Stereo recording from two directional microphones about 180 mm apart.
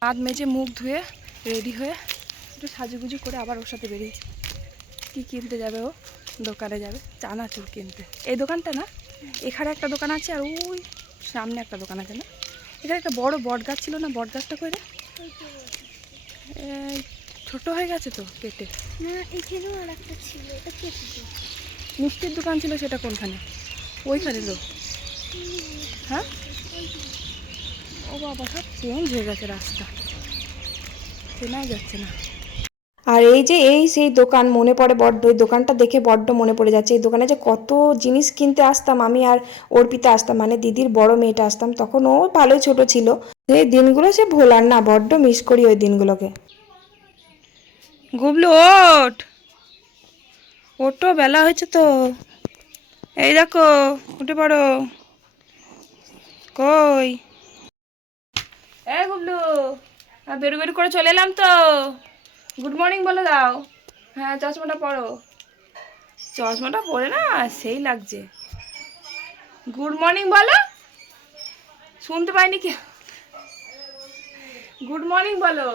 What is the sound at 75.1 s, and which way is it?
Speech, 15° right (ahead or behind).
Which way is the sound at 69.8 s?
Centre (ahead or behind).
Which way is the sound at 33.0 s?
35° left (ahead or behind).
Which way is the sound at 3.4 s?
15° right (ahead or behind).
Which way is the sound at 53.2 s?
10° right (ahead or behind).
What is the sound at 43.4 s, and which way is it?
A woman's voice, 45° left (ahead or behind).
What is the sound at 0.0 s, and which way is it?
Speech, centre (ahead or behind).